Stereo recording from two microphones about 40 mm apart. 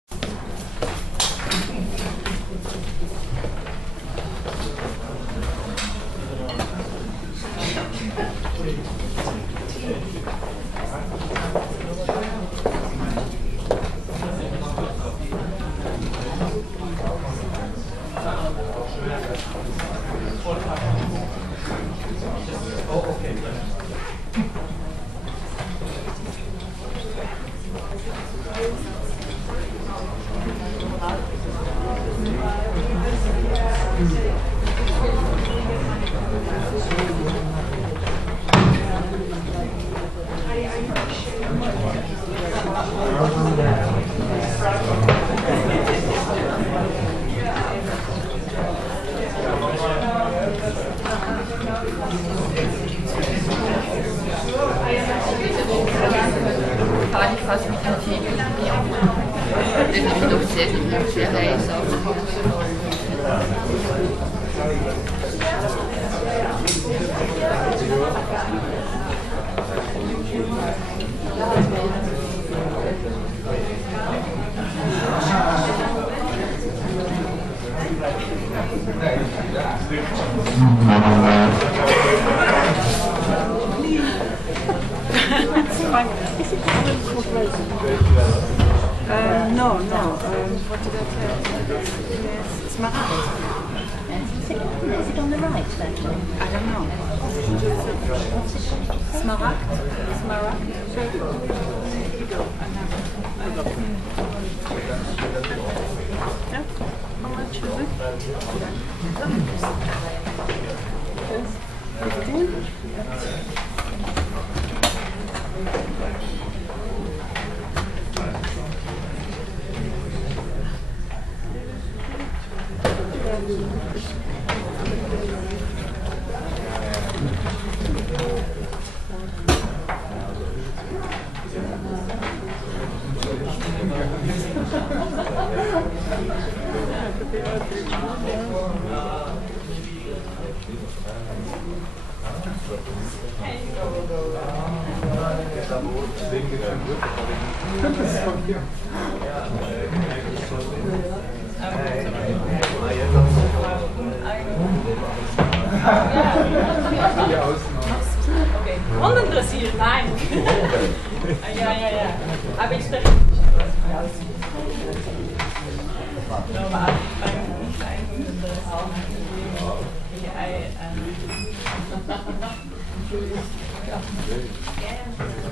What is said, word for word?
Uh, no, no. Um, what did I tell you? Yes, it's my Smaragd. Is it on the right, that one? I don't know. What's it called? Smaragd? Smaragd? Here you go. I got it. Yeah? How much is it? Yes. fifteen? Okay. Uninteressiert, nein. Ja, ja, ja. Aber ich spreche nicht. No, but I'm trying to understand I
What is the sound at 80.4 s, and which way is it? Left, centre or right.
Vehicle, centre.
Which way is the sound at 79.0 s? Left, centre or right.
Centre.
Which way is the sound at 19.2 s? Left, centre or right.
Centre.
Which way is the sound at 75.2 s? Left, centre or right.
Left.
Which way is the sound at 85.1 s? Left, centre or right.
Centre.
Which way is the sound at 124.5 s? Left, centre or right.
Centre.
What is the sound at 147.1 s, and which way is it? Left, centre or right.
Speech, left.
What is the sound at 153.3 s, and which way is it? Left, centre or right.
Music, centre.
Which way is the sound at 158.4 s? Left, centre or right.
Centre.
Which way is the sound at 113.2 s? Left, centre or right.
Centre.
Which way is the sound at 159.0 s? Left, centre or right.
Centre.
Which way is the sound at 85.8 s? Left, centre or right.
Centre.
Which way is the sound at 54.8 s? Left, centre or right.
Centre.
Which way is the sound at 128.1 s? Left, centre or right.
Centre.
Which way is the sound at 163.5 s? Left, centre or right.
Centre.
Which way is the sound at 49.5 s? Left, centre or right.
Centre.